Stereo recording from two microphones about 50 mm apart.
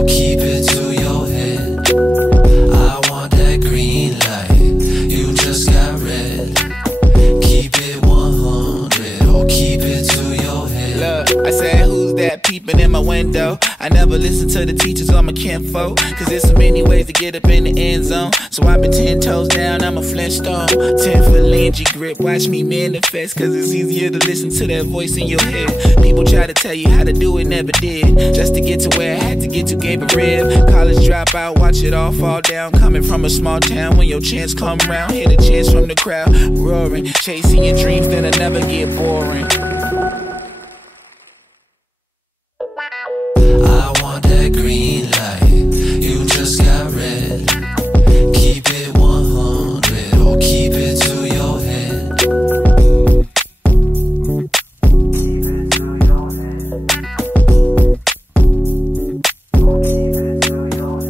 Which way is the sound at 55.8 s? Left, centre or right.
Left.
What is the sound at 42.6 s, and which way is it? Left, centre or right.
Music, centre.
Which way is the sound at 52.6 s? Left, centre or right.
Left.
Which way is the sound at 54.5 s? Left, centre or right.
Centre.